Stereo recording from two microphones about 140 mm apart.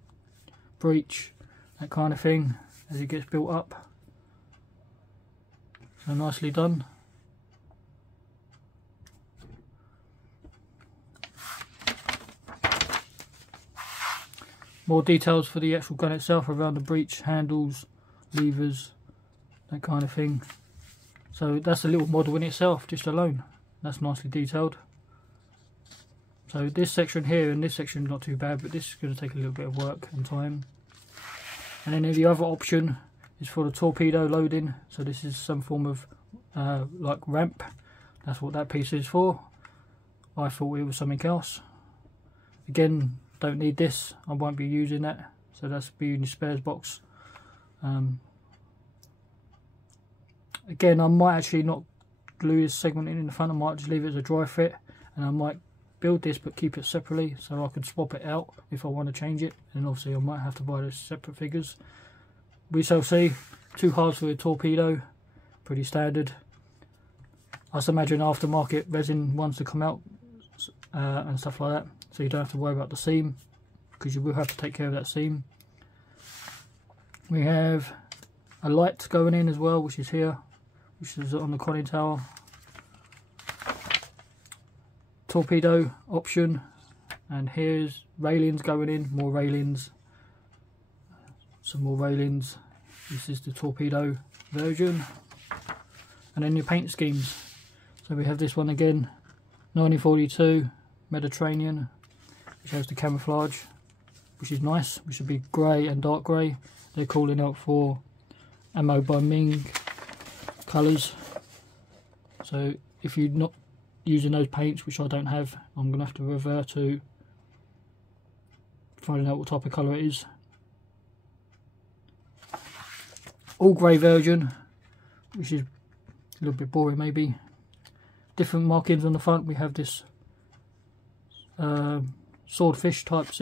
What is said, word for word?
breach, that kind of thing, as it gets built up. So nicely done. More details for the actual gun itself around the breech, handles, levers, that kind of thing. So that's a little model in itself, just alone. That's nicely detailed. So this section here and this section not too bad, but this is going to take a little bit of work and time. And then the other option is for the torpedo loading. So this is some form of uh, like ramp. That's what that piece is for. I thought it was something else. Again, don't need this. I won't be using that. So that's be in the spares box. Um, again, I might actually not glue this segment in in the front. I might just leave it as a dry fit, and I might build this but keep it separately so I can swap it out if I want to change it, and obviously I might have to buy those separate figures. We shall see. Two halves for a torpedo, pretty standard. I just imagine aftermarket resin ones to come out uh, and stuff like that, so you don't have to worry about the seam, because you will have to take care of that seam. We have a light going in as well, which is here, which is on the conning tower. Torpedo option, and here's railings going in, more railings, some more railings. This is the torpedo version. And then your paint schemes. So we have this one again, nineteen forty-two Mediterranean, which has the camouflage, which is nice, which should be grey and dark grey. They're calling out for Ammo by Ming colours. So if you're not using those paints, which I don't have, I'm going to have to revert to finding out what type of colour it is. All grey version, which is a little bit boring maybe. Different markings on the front. We have this uh, swordfish type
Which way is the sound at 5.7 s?
15° left (ahead or behind).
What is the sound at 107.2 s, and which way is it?
Speech, 50° left (ahead or behind).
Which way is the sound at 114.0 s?
45° left (ahead or behind).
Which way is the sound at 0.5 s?
30° left (ahead or behind).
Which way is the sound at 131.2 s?
25° left (ahead or behind).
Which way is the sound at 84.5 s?
15° left (ahead or behind).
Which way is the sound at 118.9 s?
45° left (ahead or behind).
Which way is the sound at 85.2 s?
20° left (ahead or behind).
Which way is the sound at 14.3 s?
15° left (ahead or behind).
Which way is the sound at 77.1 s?
20° left (ahead or behind).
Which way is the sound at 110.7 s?
45° left (ahead or behind).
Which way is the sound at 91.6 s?
20° left (ahead or behind).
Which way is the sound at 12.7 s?
50° left (ahead or behind).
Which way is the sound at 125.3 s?
25° left (ahead or behind).